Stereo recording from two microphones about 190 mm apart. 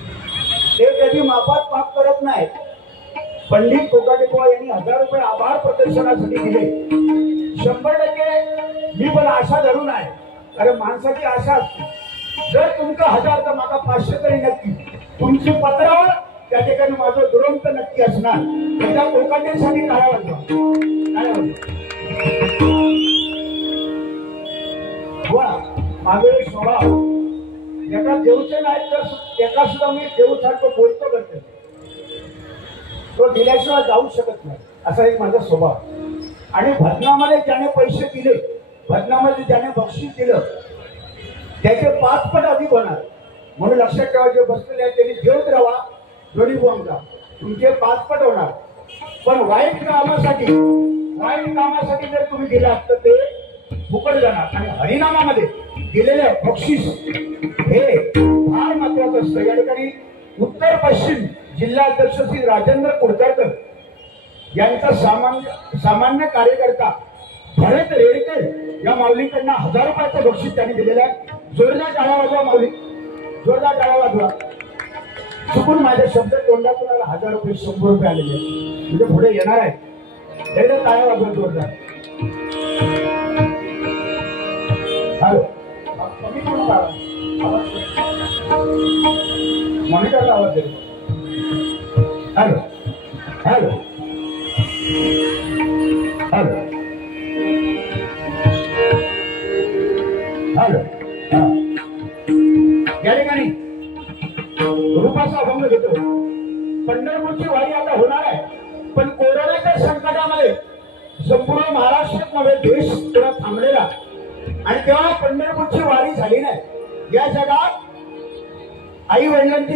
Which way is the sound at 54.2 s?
45° right (ahead or behind).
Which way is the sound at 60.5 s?
45° right (ahead or behind).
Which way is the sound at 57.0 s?
45° right (ahead or behind).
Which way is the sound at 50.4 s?
45° right (ahead or behind).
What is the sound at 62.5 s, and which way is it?
A man's voice, 45° right (ahead or behind).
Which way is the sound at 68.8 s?
45° right (ahead or behind).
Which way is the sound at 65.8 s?
45° right (ahead or behind).